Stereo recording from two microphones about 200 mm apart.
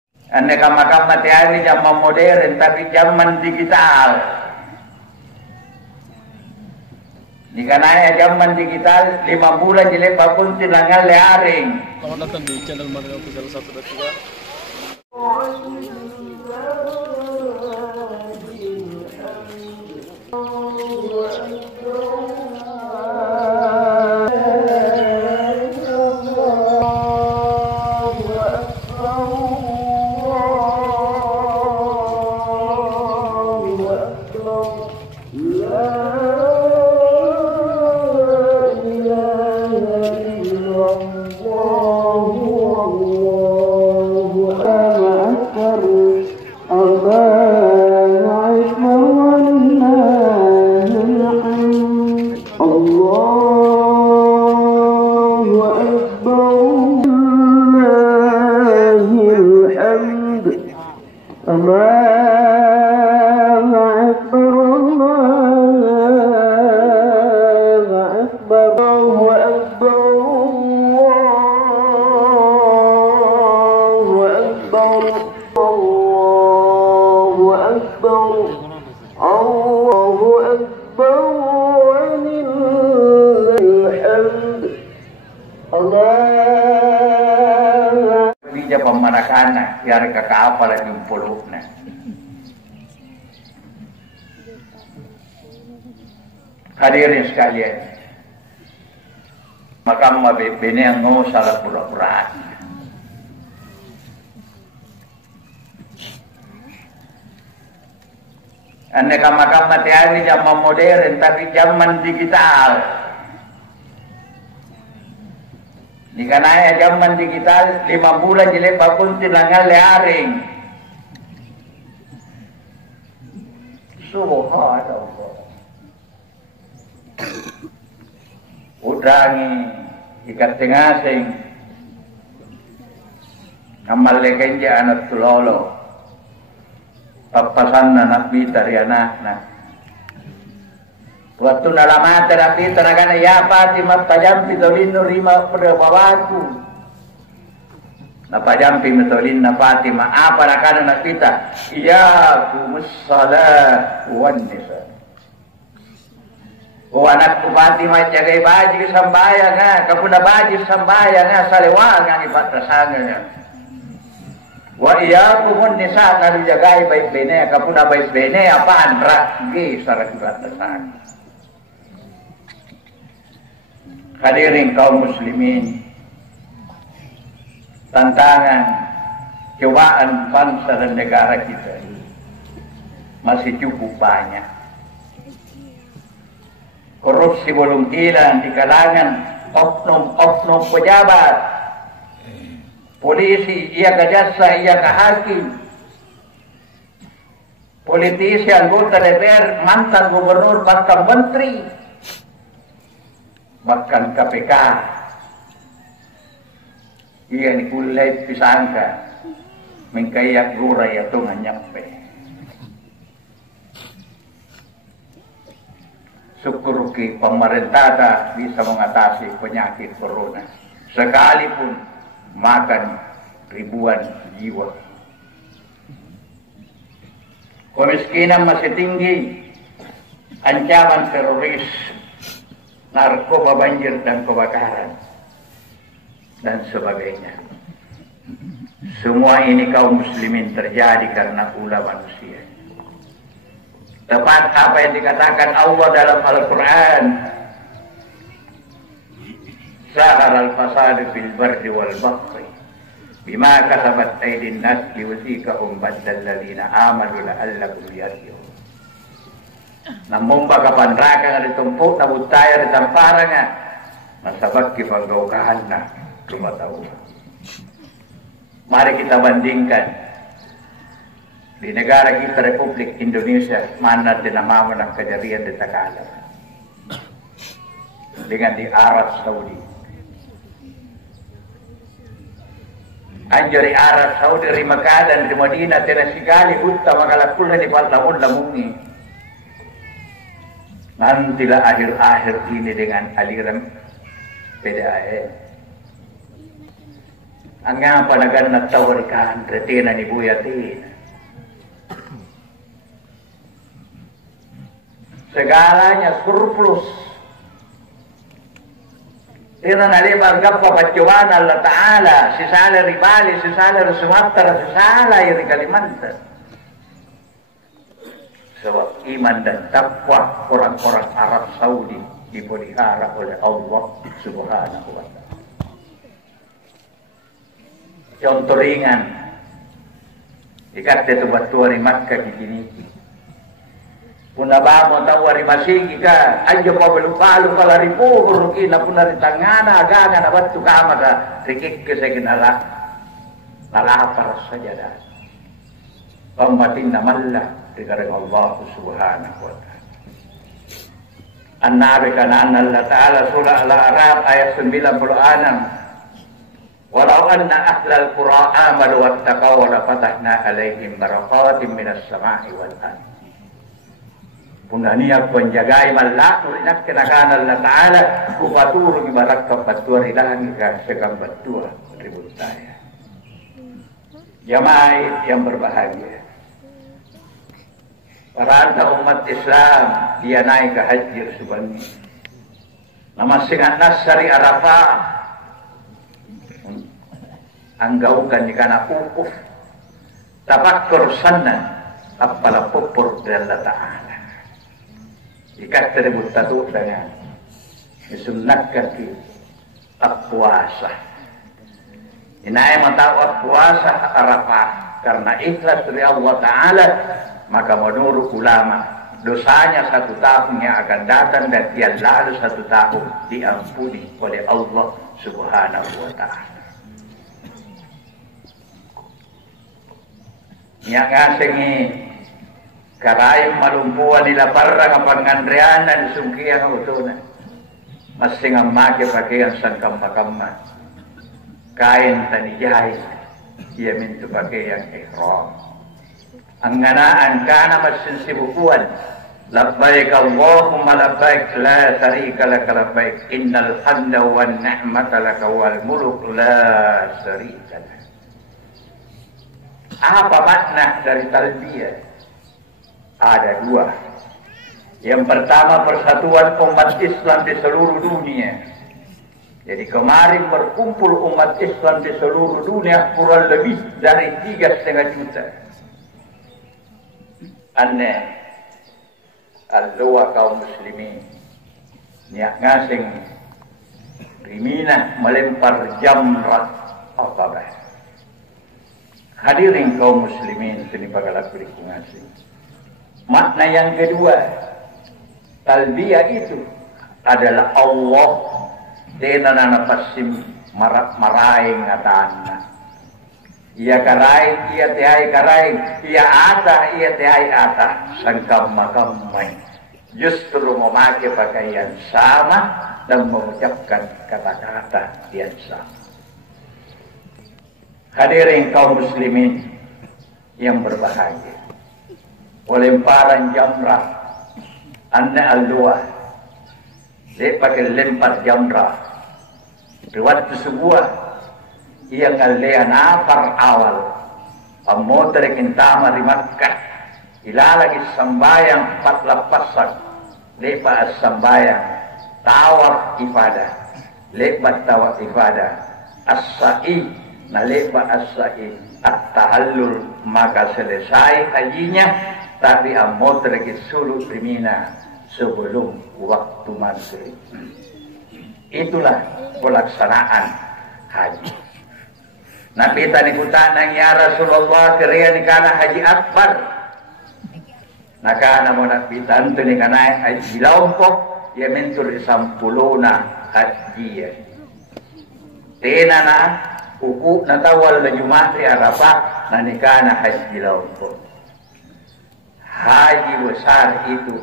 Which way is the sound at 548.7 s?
50° right (ahead or behind).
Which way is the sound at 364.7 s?
50° right (ahead or behind).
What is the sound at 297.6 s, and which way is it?
A man's voice, 50° right (ahead or behind).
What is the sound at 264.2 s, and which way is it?
A man's voice, 50° right (ahead or behind).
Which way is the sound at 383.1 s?
50° right (ahead or behind).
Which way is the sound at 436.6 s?
50° right (ahead or behind).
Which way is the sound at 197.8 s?
50° right (ahead or behind).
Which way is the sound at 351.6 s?
50° right (ahead or behind).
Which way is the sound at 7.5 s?
50° right (ahead or behind).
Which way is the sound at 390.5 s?
50° right (ahead or behind).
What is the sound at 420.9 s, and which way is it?
A man's voice, 55° right (ahead or behind).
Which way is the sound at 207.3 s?
50° right (ahead or behind).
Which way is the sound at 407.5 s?
50° right (ahead or behind).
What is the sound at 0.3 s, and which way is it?
A man's voice, 50° right (ahead or behind).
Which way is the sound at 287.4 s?
55° right (ahead or behind).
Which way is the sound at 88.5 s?
50° right (ahead or behind).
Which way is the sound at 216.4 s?
50° right (ahead or behind).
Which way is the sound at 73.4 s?
30° right (ahead or behind).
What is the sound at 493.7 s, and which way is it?
A man's voice, 50° right (ahead or behind).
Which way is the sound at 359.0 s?
50° right (ahead or behind).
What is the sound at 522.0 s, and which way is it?
A man's voice, 50° right (ahead or behind).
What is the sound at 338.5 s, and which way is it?
A man's voice, 50° right (ahead or behind).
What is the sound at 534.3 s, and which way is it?
A man's voice, 50° right (ahead or behind).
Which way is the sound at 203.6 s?
50° right (ahead or behind).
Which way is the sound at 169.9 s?
50° right (ahead or behind).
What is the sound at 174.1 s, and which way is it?
A man's voice, 50° right (ahead or behind).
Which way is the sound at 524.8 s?
50° right (ahead or behind).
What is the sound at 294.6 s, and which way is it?
A man's voice, 45° right (ahead or behind).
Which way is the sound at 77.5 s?
15° left (ahead or behind).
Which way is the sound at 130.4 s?
50° right (ahead or behind).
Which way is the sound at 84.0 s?
45° right (ahead or behind).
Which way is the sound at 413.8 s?
50° right (ahead or behind).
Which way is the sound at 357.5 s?
50° right (ahead or behind).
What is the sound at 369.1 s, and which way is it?
A man's voice, 50° right (ahead or behind).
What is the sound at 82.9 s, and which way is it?
Humming, 35° right (ahead or behind).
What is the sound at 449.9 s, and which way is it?
A man's voice, 50° right (ahead or behind).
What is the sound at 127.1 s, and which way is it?
Throat clearing, 20° right (ahead or behind).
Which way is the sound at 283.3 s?
55° right (ahead or behind).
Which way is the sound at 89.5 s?
50° right (ahead or behind).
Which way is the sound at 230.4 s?
50° right (ahead or behind).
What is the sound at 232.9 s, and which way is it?
A man's voice, 50° right (ahead or behind).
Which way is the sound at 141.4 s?
50° right (ahead or behind).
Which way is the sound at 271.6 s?
50° right (ahead or behind).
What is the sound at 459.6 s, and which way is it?
A man's voice, 50° right (ahead or behind).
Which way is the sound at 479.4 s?
50° right (ahead or behind).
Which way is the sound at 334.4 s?
50° right (ahead or behind).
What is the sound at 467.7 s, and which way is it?
A man's voice, 50° right (ahead or behind).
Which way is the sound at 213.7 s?
25° left (ahead or behind).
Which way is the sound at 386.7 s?
55° right (ahead or behind).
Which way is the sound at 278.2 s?
55° right (ahead or behind).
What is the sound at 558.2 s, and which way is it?
A man's voice, 50° right (ahead or behind).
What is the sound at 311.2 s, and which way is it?
A man's voice, 55° right (ahead or behind).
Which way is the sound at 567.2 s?
50° right (ahead or behind).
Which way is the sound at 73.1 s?
50° right (ahead or behind).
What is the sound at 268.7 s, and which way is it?
A man's voice, 55° right (ahead or behind).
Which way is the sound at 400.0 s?
55° right (ahead or behind).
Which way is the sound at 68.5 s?
25° right (ahead or behind).